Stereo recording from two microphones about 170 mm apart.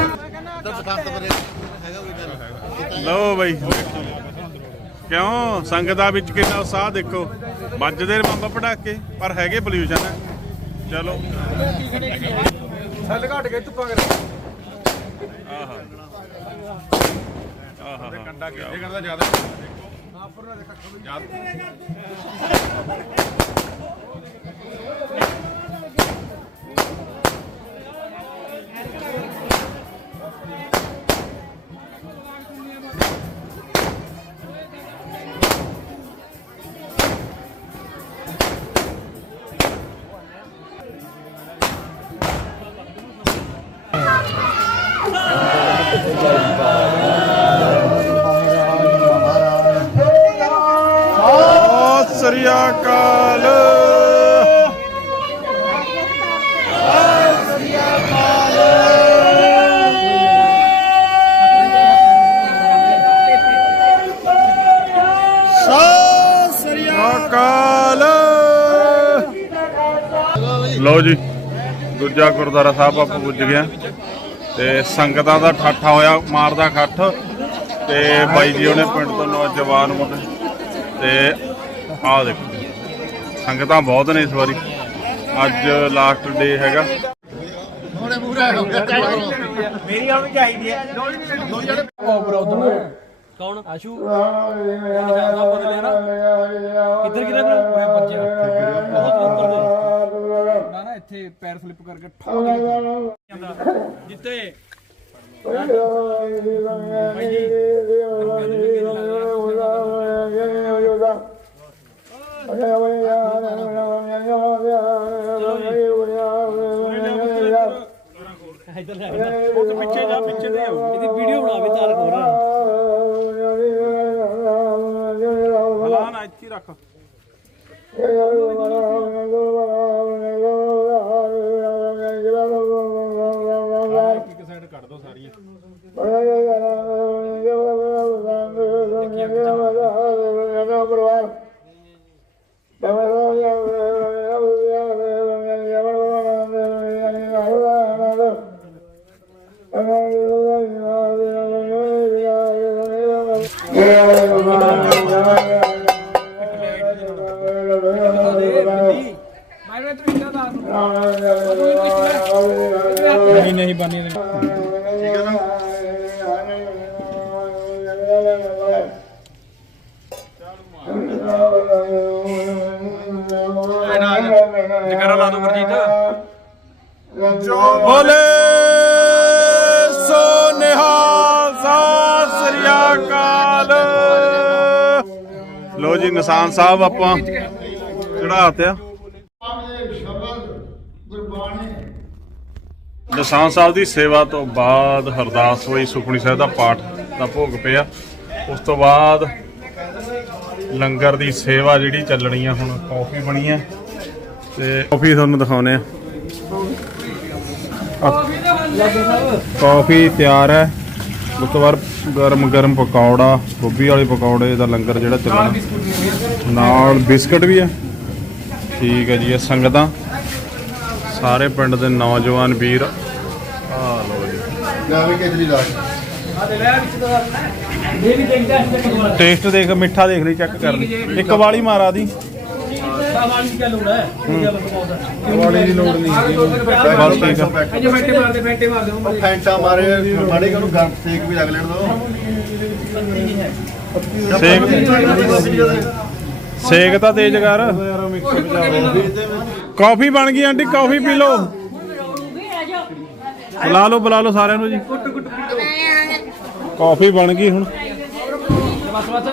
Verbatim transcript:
ਲਓ ਬਈ ਕਿਉਂ ਸੰਗਤਾਂ ਵਿੱਚ ਕਿੰਨਾ ਉਤਸ਼ਾਹ ਦੇਖੋ, ਵੱਜਦੇ ਨੇ ਬੰਬ ਪਟਾਕੇ ਪਰ ਹੈਗੇ ਪੋਲਿਊਸ਼ਨ ਹੈ। ਚਲੋ ਛੱਲ ਘਟ ਗਏ ਧੁੱਪਾਂ ਕਰ ਆਹਾ ਆਹਾ ਕੰਡਾ ਕਿੱਥੇ ਕਰਦਾ ਜ਼ਿਆਦਾ ਆਪਰ ਨਾ ਦੇਖ ਸ੍ਰੀ ਅਕਾਲ ਸ੍ਰੀ ਅਕਾਲ ਸ੍ਰੀ ਅਕਾਲ। ਲਓ ਜੀ ਦੂਜਾ ਗੁਰਦੁਆਰਾ ਸਾਹਿਬ ਆਪਾਂ ਪੁੱਜ ਗਿਆ ਤੇ ਸੰਗਤਾਂ ਦਾ ਠਾਠਾ ਹੋਇਆ ਮਾਰਦਾ ਇਕੱਠ ਤੇ ਬਾਈ ਜੀ ਉਹਨੇ ਪਿੰਡ ਤੋਂ ਨੌਜਵਾਨ ਮੁੰਡੇ ਤੇ ਆਹ ਦੇਖੋ ਸੰਗਤਾਂ ਬਹੁਤ ਨੇ ਇਸ ਵਾਰੀ, ਅੱਜ ਲਾਸਟ ਡੇ ਹੈਗਾ। ਮੇਰੀ ਆਉਣੀ ਚਾਹੀਦੀ ਹੈ ਕੌਣ ਆਸ਼ੂ ਬਦਲਿਆ ਨਾ ਕਿੱਧਰ ਗਿਰਿਆ ਮੈਂ ਬੱਜਿਆ ਬਹੁਤ ਉੱਪਰ ਨਾ ਨਾ ਇੱਥੇ ਪੈਰ ਫਲਿੱਪ ਕਰਕੇ ਜਿੱਤੇ ਭਾਈ ਜੀ ਪਿੱਛੇ ਜਾ ਪਿੱਛੇ ਦੇ ਇਹਦੀ ਵੀਡੀਓ ਬਣਾ ਵੀ ਤਾਰ ਖੋਲ ਹਲਾ ਨਾ ਇੱਥੇ ਰੱਖ ਇੱਕ ਸਾਈਡ ਕੱਢ ਦੋ ਸਾਰੀਆਂ नहीं नहीं बनी ठीक है ना जयकारा ला दो गुरजीत जो बोले सो निहाल सत श्री अकाल। लो जी निशान साहब आपां चढ़ाते ਨਿਸ਼ਾਨ ਸਾਹਿਬ ਦੀ ਸੇਵਾ ਤੋਂ ਬਾਅਦ ਹਰਦਾਸ ਹੋਈ, ਸੁਖਮਨੀ ਸਾਹਿਬ ਦਾ ਪਾਠ ਦਾ ਭੋਗ ਪਿਆ, ਉਸ ਤੋਂ ਬਾਅਦ ਲੰਗਰ ਦੀ ਸੇਵਾ ਜਿਹੜੀ ਚੱਲਣੀ ਆ। ਹੁਣ ਕੌਫੀ ਬਣੀ ਆ ਤੇ ਕੌਫੀ ਤੁਹਾਨੂੰ ਦਿਖਾਉਂਦੇ ਆ। ਕੌਫੀ ਤਿਆਰ ਹੈ, ਉਸ ਤੋਂ ਬਾਅਦ ਗਰਮ ਗਰਮ ਪਕੌੜਾ, ਗੋਭੀ ਵਾਲੇ ਪਕੌੜੇ ਦਾ ਲੰਗਰ ਜਿਹੜਾ ਚੱਲਣਾ, ਨਾਲ ਬਿਸਕਟ ਵੀ ਹੈ। ਠੀਕ ਹੈ ਜੀ, ਇਹ ਸੰਗਤਾਂ ਸਾਰੇ ਪਿੰਡ ਦੇ ਨੌਜਵਾਨ ਵੀਰ ਆ ਲੋ ਜੀ ਟੇਸਟ ਦੇਖ, ਮਿੱਠਾ ਦੇਖ ਲਈ, ਚੈੱਕ ਕਰ ਲਈ, ਇੱਕ ਵਾਲੀ ਮਾਰਾ ਦੀ ਵਾਲੀ ਦੀ ਲੋੜ ਨਹੀਂ ਬਸ ਠੀਕ ਆ। ਫੈਂਟਾ ਮਾਰੇ ਮਾੜੇ ਨੂੰ ਗਰਮ ਸੇਕ ਵੀ ਲੱਗ ਲੈਣ ਦੋ, ਸੇਕ ਸੇਕ ਤਾਂ ਤੇਜ਼ ਕਰ। ਕੌਫੀ ਬਣ ਗਈ ਆਂਟੀ, ਕੌਫੀ ਪੀ ਲਓ, ਬੁਲਾ ਲਓ ਬੁਲਾ ਲਓ ਸਾਰਿਆਂ ਨੂੰ ਜੀ। ਕੌਫੀ ਬਣ ਗਈ ਹੁਣ।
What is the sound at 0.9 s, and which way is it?
Speech, 40° left (ahead or behind).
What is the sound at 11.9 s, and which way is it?
Speech, 35° right (ahead or behind).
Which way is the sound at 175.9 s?
25° right (ahead or behind).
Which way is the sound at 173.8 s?
5° right (ahead or behind).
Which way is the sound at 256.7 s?
30° left (ahead or behind).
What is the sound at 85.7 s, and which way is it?
Speech, centre (ahead or behind).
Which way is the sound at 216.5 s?
10° left (ahead or behind).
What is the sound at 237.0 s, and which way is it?
A man's voice, 5° left (ahead or behind).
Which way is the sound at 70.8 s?
5° left (ahead or behind).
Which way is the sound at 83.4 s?
Centre (ahead or behind).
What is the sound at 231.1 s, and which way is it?
Speech, 5° left (ahead or behind).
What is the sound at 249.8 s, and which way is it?
A man's voice, centre (ahead or behind).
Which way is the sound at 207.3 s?
15° left (ahead or behind).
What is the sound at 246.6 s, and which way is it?
A man's voice, centre (ahead or behind).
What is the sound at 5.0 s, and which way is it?
Speech, centre (ahead or behind).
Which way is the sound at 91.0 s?
15° left (ahead or behind).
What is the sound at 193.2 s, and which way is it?
Speech, centre (ahead or behind).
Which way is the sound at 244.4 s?
5° left (ahead or behind).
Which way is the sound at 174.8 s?
10° left (ahead or behind).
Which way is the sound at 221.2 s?
Centre (ahead or behind).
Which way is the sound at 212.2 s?
5° left (ahead or behind).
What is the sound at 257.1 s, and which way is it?
A man's voice, 45° left (ahead or behind).